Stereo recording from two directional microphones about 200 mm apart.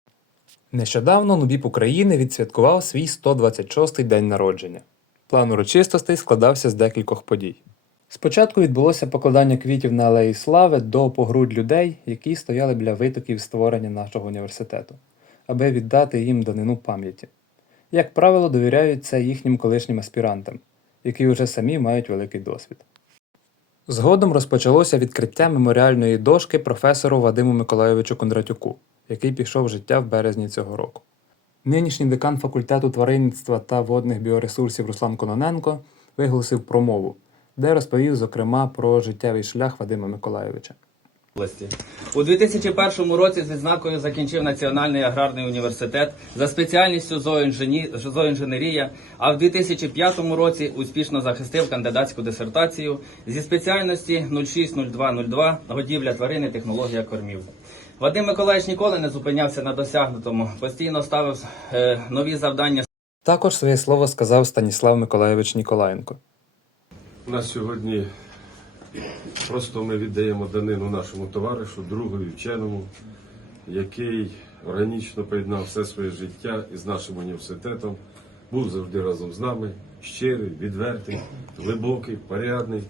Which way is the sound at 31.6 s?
30° left (ahead or behind).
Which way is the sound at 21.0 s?
40° left (ahead or behind).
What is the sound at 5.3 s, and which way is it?
Speech, 55° left (ahead or behind).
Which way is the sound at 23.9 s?
45° left (ahead or behind).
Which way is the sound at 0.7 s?
45° left (ahead or behind).